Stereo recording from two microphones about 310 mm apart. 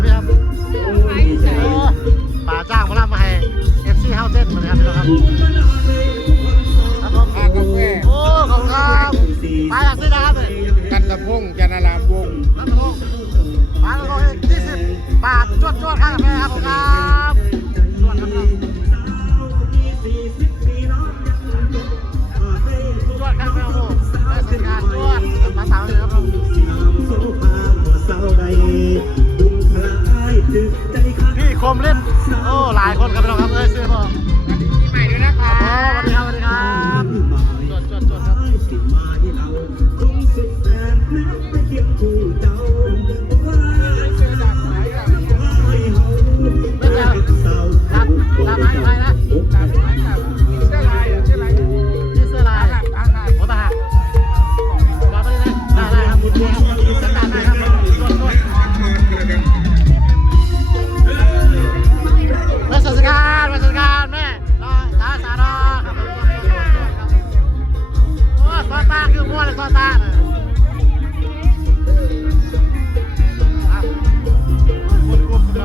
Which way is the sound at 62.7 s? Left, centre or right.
Centre.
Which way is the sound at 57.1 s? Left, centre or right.
Centre.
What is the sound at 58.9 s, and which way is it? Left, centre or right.
Music, right.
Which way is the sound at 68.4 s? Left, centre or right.
Centre.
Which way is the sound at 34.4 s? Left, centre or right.
Right.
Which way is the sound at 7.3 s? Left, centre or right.
Centre.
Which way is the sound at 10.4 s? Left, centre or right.
Right.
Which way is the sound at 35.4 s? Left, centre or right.
Centre.